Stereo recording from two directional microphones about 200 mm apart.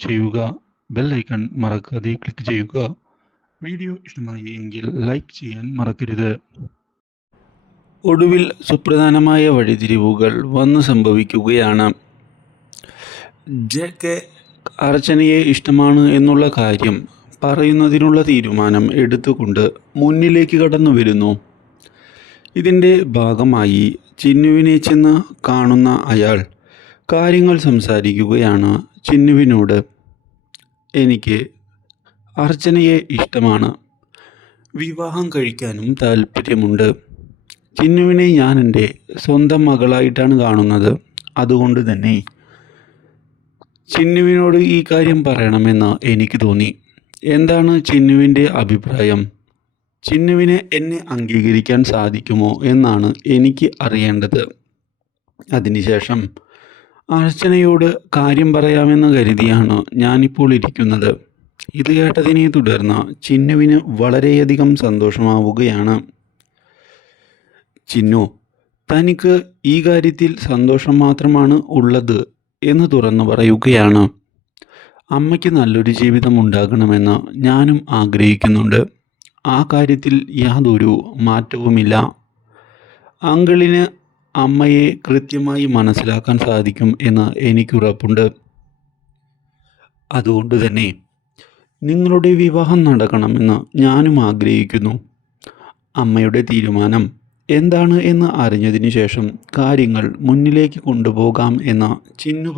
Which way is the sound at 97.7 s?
40° left (ahead or behind).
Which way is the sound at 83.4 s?
40° left (ahead or behind).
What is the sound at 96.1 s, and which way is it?
Speech, 45° left (ahead or behind).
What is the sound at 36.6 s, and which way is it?
A man's voice, 35° left (ahead or behind).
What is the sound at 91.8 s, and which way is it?
A man's voice, 30° left (ahead or behind).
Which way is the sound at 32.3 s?
45° left (ahead or behind).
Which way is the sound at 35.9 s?
50° left (ahead or behind).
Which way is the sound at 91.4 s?
40° left (ahead or behind).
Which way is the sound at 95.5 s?
40° left (ahead or behind).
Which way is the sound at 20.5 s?
45° left (ahead or behind).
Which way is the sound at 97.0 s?
40° left (ahead or behind).